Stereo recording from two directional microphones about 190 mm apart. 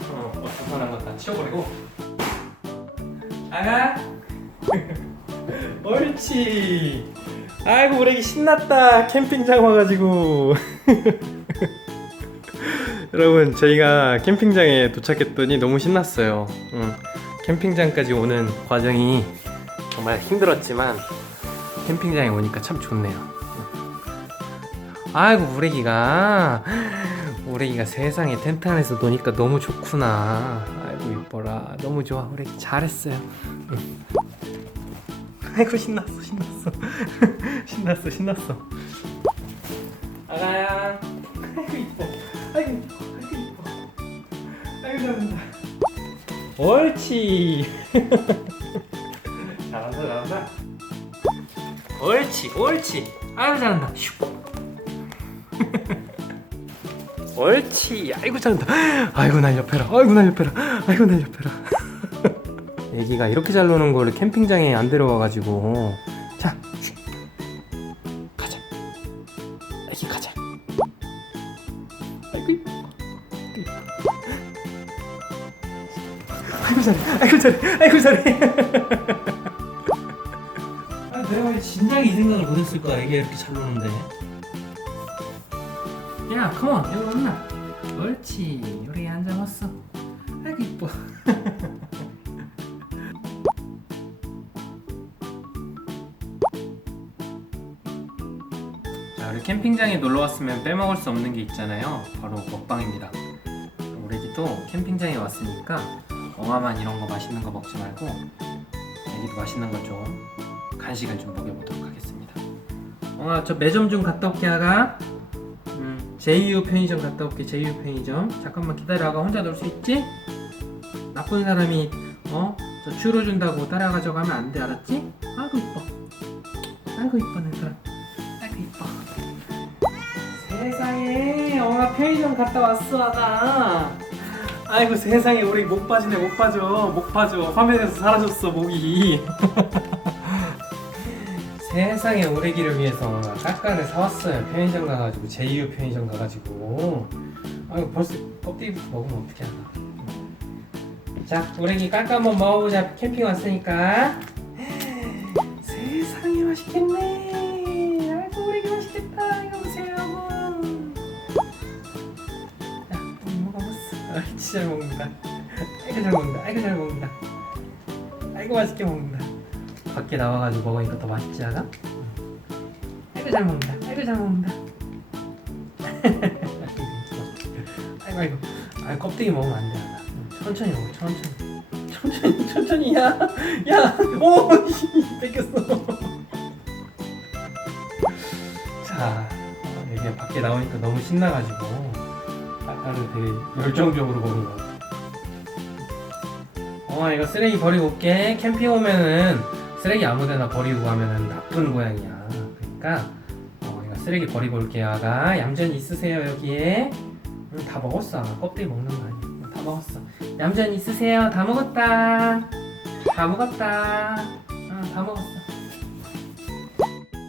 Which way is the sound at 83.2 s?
Centre (ahead or behind).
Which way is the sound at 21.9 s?
10° right (ahead or behind).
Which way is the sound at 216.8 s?
Centre (ahead or behind).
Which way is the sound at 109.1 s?
Centre (ahead or behind).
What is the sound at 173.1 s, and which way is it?
Speech, centre (ahead or behind).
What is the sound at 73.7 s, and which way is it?
Music, centre (ahead or behind).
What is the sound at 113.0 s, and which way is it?
Speech, 5° left (ahead or behind).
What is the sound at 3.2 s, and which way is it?
Music, centre (ahead or behind).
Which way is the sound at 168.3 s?
5° right (ahead or behind).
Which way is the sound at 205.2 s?
15° right (ahead or behind).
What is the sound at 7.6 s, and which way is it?
Speech, 45° right (ahead or behind).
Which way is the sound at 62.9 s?
15° left (ahead or behind).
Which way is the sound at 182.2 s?
5° right (ahead or behind).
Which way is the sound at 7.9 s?
25° right (ahead or behind).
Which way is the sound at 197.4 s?
Centre (ahead or behind).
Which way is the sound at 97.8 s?
Centre (ahead or behind).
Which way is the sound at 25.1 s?
Centre (ahead or behind).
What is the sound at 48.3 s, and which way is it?
Music, centre (ahead or behind).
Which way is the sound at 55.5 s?
5° left (ahead or behind).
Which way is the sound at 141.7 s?
Centre (ahead or behind).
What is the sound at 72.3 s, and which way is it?
Music, 20° left (ahead or behind).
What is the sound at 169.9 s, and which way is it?
Speech, 10° right (ahead or behind).